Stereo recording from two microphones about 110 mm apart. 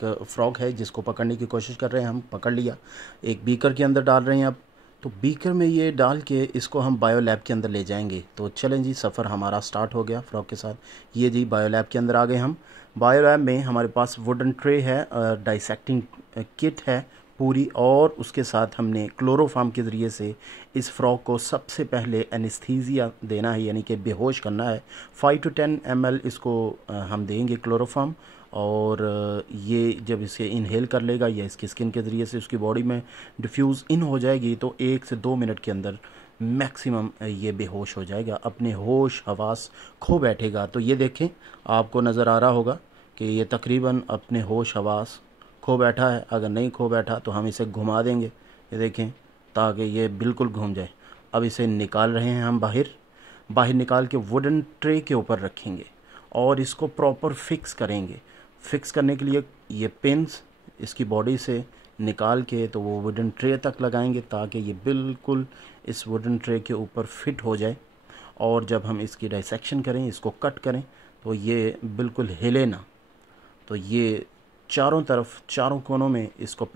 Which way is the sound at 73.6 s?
35° right (ahead or behind).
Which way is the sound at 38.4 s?
25° right (ahead or behind).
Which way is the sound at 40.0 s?
40° right (ahead or behind).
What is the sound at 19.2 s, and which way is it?
Speech, 25° right (ahead or behind).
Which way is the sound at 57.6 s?
25° right (ahead or behind).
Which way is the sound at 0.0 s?
30° right (ahead or behind).